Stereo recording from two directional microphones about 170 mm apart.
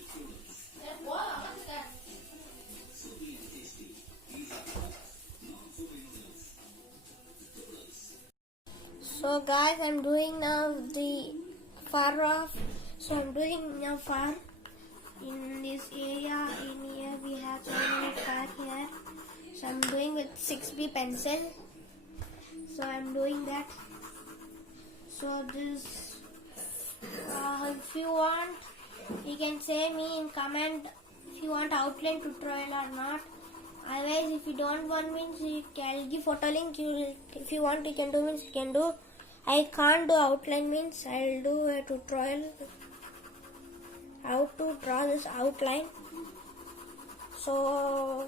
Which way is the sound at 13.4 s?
45° left (ahead or behind).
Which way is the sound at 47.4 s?
40° left (ahead or behind).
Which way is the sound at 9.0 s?
30° left (ahead or behind).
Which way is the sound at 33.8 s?
35° left (ahead or behind).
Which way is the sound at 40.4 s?
45° left (ahead or behind).